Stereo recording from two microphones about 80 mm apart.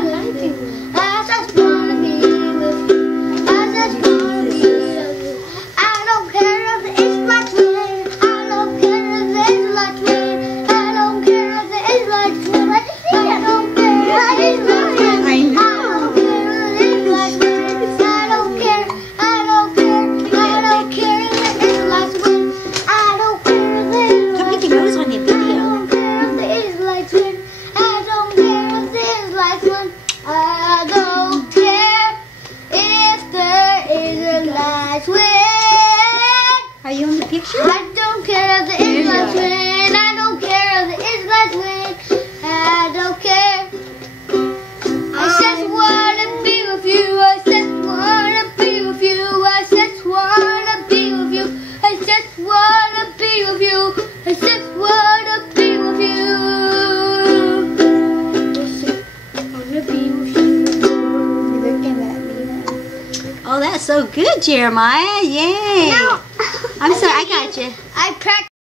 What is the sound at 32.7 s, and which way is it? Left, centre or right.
Child singing, left.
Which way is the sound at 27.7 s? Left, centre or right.
Left.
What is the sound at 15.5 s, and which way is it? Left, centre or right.
Music, centre.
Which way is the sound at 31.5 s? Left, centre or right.
Left.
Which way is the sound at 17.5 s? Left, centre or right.
Centre.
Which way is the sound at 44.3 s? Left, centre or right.
Centre.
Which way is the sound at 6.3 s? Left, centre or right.
Centre.